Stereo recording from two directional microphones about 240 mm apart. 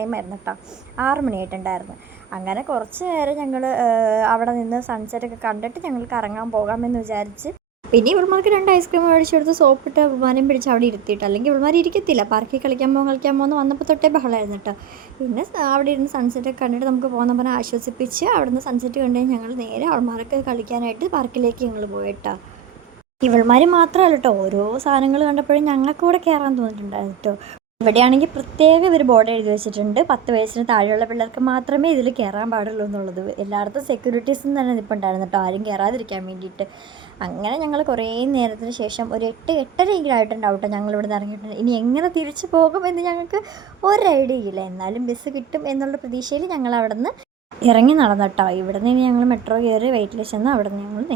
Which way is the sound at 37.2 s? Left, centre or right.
Centre.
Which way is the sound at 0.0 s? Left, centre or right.
Centre.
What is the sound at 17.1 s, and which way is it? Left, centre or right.
A woman's voice, right.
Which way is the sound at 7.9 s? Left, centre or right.
Right.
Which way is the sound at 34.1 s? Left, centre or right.
Centre.